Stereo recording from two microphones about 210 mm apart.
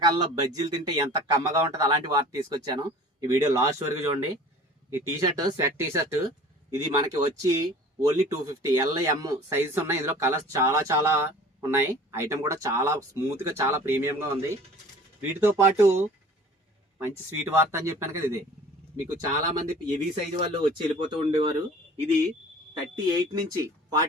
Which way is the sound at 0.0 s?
20° right (ahead or behind).